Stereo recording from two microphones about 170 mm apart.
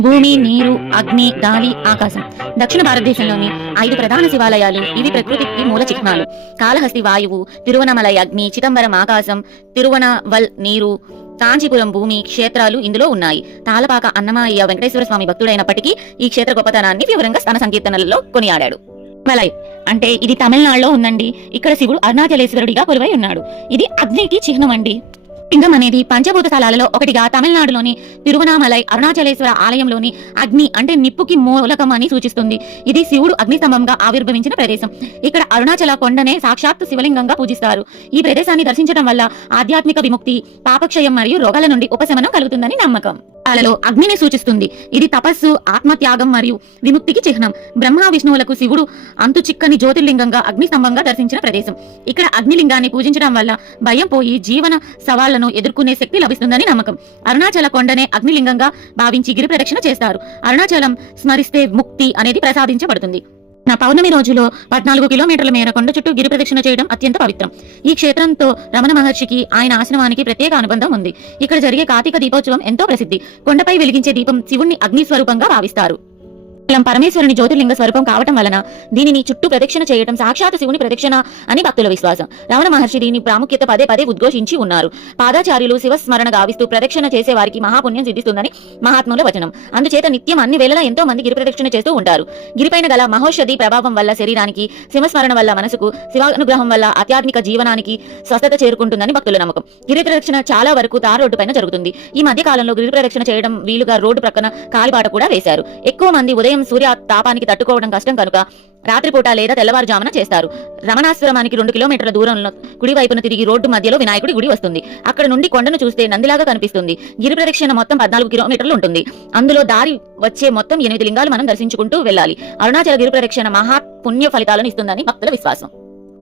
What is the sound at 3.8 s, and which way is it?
A woman's voice, 65° right (ahead or behind).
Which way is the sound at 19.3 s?
60° right (ahead or behind).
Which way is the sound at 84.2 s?
45° right (ahead or behind).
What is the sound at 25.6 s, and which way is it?
Speech, 50° right (ahead or behind).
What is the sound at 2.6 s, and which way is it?
A woman's voice, 55° right (ahead or behind).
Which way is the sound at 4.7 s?
Centre (ahead or behind).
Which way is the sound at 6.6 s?
60° right (ahead or behind).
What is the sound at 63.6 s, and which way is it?
Speech, 55° right (ahead or behind).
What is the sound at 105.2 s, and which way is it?
Speech, 45° right (ahead or behind).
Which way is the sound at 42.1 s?
50° right (ahead or behind).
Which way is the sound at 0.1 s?
50° right (ahead or behind).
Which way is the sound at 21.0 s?
45° right (ahead or behind).